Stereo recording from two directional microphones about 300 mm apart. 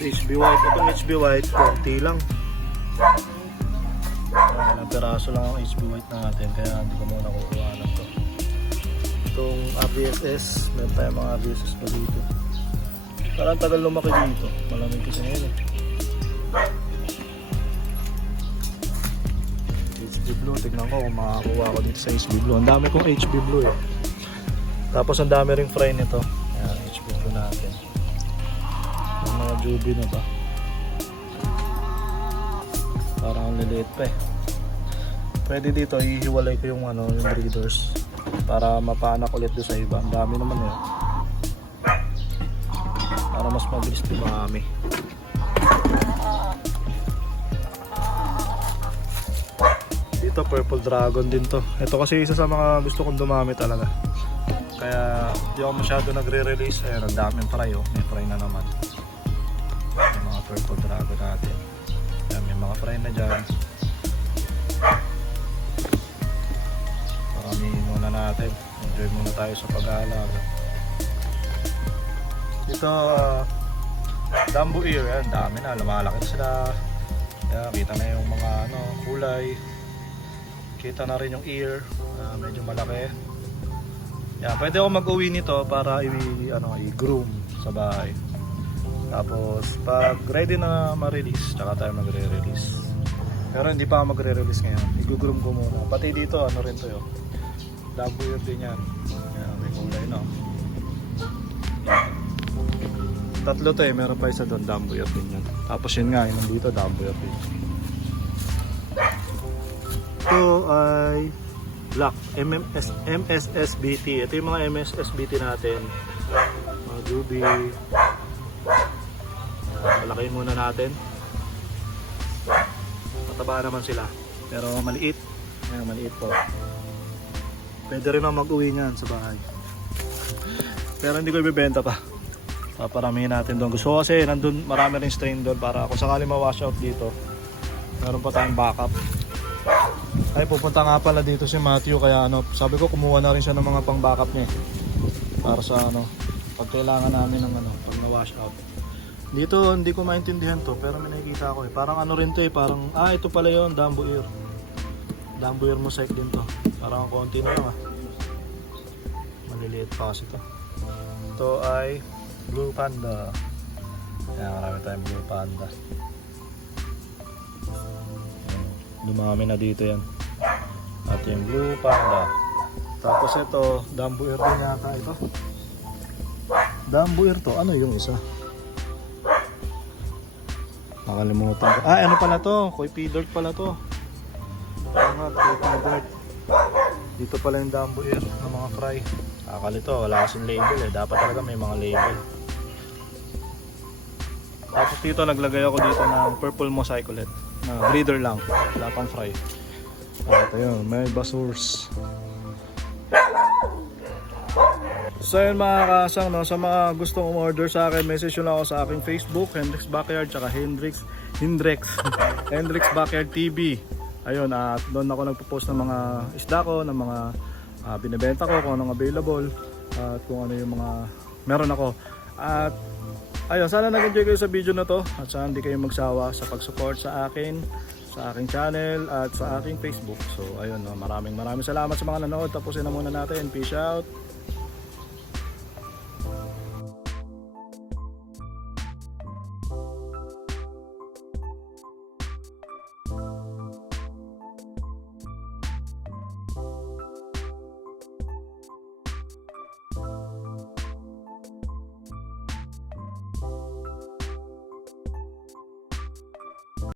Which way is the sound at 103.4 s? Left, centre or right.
Centre.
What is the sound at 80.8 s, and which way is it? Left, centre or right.
Speech, centre.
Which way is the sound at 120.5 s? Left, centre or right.
Centre.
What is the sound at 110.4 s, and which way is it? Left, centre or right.
Speech, centre.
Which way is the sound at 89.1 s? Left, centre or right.
Centre.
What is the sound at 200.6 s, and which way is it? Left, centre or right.
Speech, centre.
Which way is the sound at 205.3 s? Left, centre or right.
Centre.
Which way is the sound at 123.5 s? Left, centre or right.
Centre.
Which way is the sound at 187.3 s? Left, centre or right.
Centre.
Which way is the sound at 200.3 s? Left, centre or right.
Left.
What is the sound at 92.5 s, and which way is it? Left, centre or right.
Music, centre.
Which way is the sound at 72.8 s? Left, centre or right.
Centre.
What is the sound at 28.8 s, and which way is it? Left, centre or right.
Music, centre.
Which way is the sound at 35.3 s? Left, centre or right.
Centre.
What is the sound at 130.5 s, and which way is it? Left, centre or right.
Speech, centre.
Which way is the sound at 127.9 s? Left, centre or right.
Centre.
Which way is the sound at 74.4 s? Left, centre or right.
Centre.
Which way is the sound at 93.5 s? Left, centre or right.
Centre.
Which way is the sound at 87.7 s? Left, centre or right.
Centre.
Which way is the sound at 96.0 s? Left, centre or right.
Centre.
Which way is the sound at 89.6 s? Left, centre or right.
Centre.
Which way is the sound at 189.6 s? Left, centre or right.
Centre.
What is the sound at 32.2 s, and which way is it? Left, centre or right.
Music, centre.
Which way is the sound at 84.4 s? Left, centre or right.
Centre.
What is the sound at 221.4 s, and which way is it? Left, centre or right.
Speech, centre.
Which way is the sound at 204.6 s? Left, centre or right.
Left.